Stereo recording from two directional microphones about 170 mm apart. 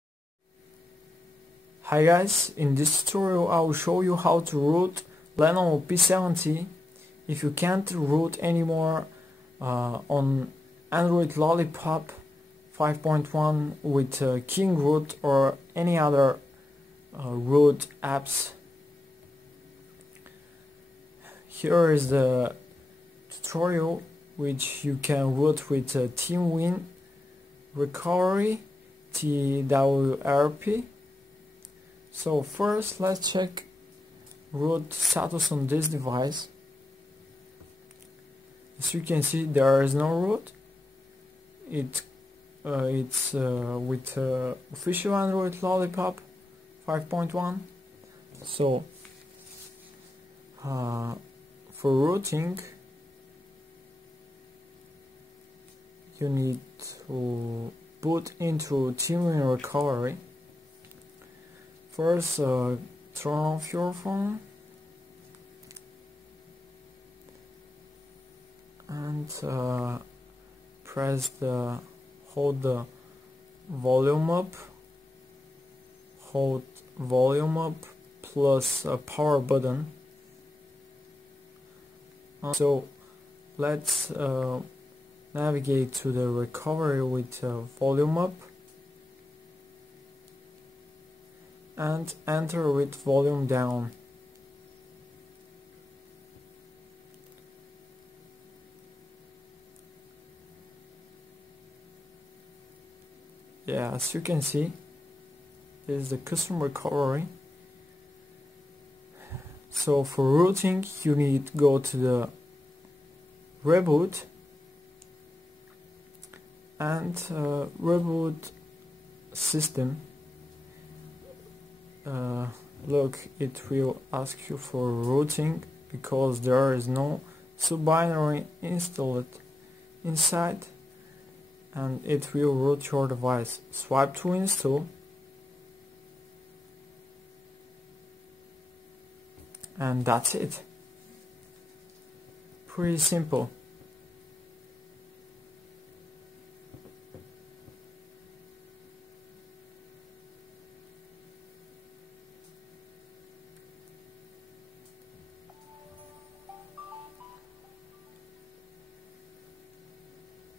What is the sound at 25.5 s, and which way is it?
Speech, 15° right (ahead or behind).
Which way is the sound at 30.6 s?
15° right (ahead or behind).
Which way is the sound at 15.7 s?
15° right (ahead or behind).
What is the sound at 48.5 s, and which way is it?
Speech, 30° right (ahead or behind).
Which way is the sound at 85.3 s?
15° right (ahead or behind).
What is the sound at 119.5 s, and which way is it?
Speech, 15° right (ahead or behind).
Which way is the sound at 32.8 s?
20° right (ahead or behind).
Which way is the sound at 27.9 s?
15° right (ahead or behind).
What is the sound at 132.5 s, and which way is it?
Speech, centre (ahead or behind).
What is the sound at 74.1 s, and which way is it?
Speech, 10° right (ahead or behind).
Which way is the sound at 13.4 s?
Centre (ahead or behind).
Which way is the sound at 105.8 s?
5° right (ahead or behind).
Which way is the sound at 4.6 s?
Centre (ahead or behind).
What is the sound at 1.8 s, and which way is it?
Speech, 15° right (ahead or behind).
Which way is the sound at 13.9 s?
15° right (ahead or behind).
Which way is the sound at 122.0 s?
15° right (ahead or behind).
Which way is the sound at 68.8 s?
20° right (ahead or behind).